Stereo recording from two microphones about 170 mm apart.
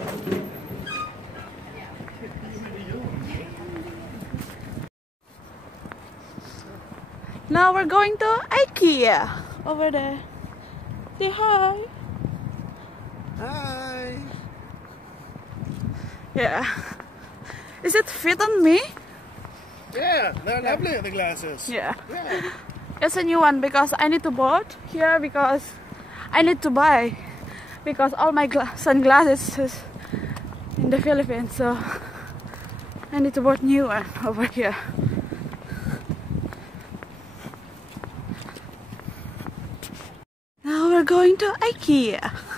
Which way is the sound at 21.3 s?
50° left (ahead or behind).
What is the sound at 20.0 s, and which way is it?
Speech, 65° left (ahead or behind).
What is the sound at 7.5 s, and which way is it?
Speech, centre (ahead or behind).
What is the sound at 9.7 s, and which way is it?
Speech, 40° left (ahead or behind).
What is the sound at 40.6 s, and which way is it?
Speech, 5° right (ahead or behind).